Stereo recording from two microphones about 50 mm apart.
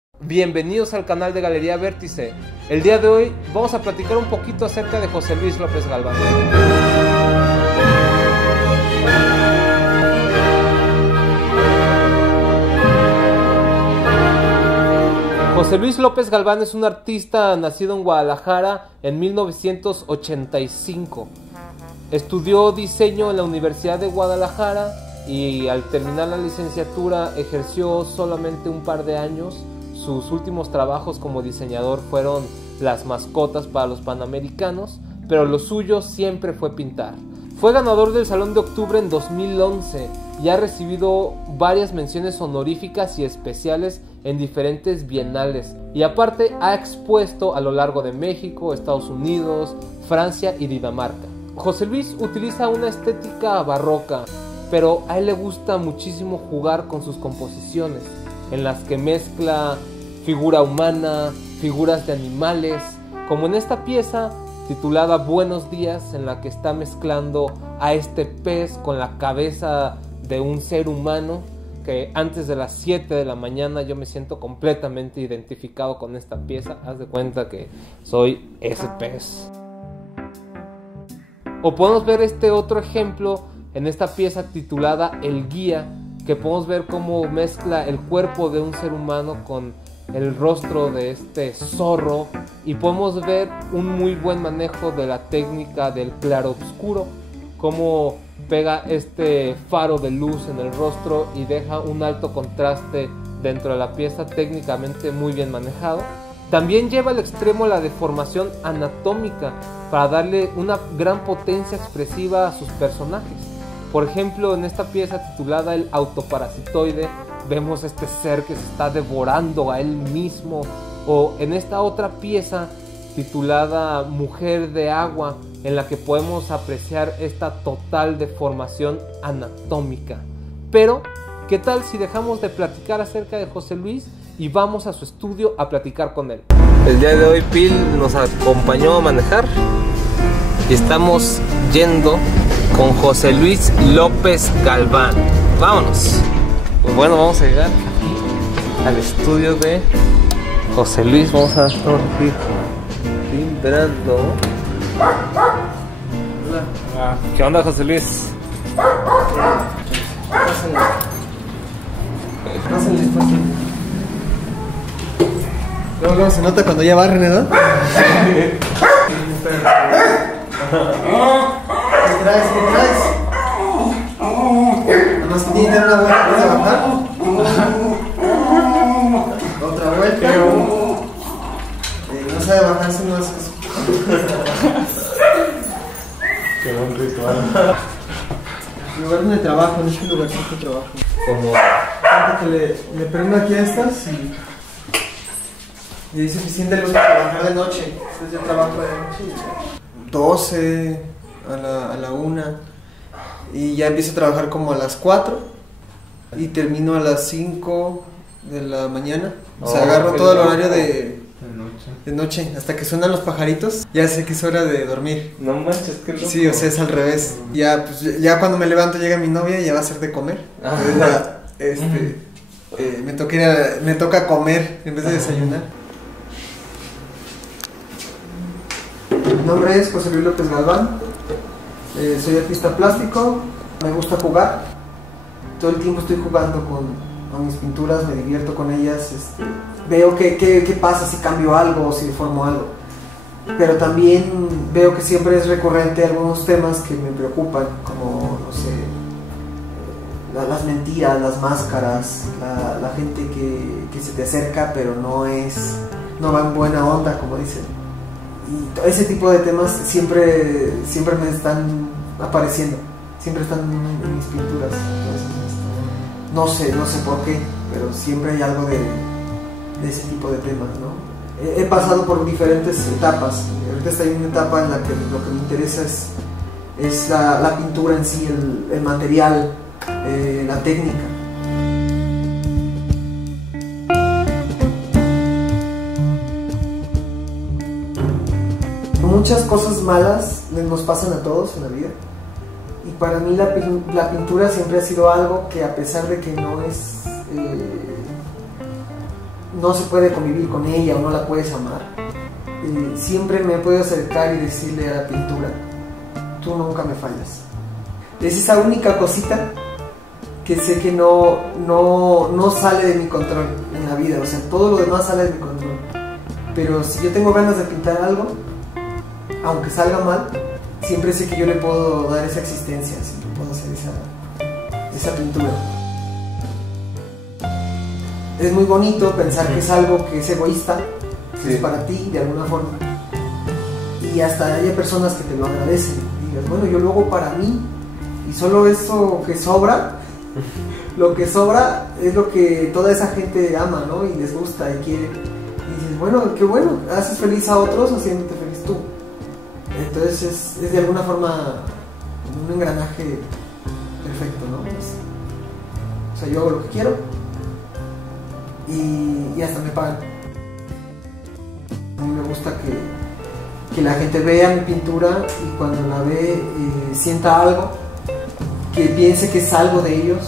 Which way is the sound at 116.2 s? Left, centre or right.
Centre.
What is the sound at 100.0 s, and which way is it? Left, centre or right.
Speech, centre.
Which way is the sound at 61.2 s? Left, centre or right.
Centre.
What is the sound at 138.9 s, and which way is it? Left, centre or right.
Speech, centre.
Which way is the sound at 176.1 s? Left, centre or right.
Centre.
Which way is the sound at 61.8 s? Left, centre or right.
Centre.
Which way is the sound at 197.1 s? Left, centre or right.
Centre.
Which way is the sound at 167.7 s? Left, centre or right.
Centre.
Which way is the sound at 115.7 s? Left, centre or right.
Centre.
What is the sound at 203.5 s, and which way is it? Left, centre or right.
Speech, centre.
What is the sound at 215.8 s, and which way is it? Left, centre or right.
Speech, right.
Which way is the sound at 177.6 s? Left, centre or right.
Left.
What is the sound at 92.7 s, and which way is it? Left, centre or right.
Speech, right.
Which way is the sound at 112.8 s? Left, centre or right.
Right.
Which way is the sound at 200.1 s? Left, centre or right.
Centre.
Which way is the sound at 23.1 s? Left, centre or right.
Centre.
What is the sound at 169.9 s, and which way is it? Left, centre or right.
Dog, centre.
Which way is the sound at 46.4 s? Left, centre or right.
Right.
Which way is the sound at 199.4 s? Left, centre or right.
Centre.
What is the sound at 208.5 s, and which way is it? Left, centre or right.
Speech, centre.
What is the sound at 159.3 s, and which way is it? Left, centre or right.
Dog, left.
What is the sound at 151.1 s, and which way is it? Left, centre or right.
Speech, right.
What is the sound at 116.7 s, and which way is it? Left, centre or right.
Speech, right.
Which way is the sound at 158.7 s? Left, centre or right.
Centre.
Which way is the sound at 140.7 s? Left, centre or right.
Centre.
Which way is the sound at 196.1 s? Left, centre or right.
Left.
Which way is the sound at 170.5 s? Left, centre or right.
Centre.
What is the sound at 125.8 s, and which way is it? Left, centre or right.
Speech, centre.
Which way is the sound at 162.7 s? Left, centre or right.
Centre.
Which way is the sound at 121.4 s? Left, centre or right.
Right.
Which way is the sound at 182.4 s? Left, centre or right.
Right.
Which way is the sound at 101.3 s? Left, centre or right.
Centre.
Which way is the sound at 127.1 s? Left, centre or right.
Right.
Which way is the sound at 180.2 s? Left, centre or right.
Centre.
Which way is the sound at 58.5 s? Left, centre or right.
Centre.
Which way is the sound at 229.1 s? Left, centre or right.
Centre.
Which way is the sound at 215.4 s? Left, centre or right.
Centre.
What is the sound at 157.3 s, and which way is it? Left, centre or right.
Speech, right.